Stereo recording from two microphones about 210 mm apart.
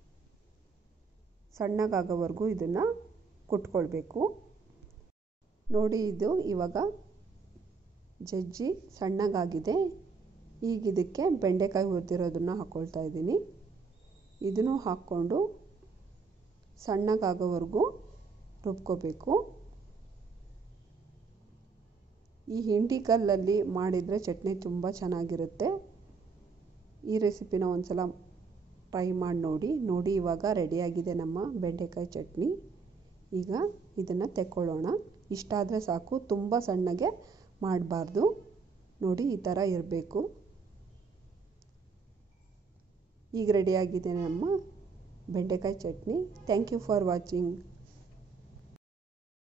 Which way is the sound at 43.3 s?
15° right (ahead or behind).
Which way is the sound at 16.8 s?
15° right (ahead or behind).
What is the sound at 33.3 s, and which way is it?
Speech, 15° right (ahead or behind).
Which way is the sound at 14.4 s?
15° right (ahead or behind).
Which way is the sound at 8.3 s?
15° right (ahead or behind).